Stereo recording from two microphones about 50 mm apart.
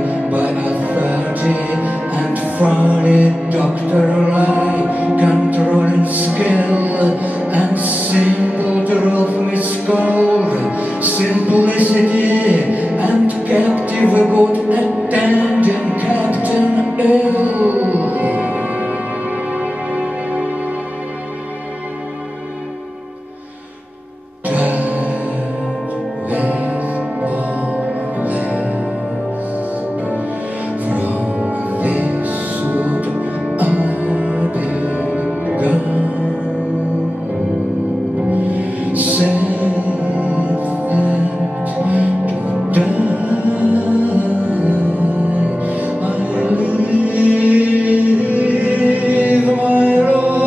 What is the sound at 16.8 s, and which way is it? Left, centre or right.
Music, right.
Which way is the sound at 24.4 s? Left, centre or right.
Right.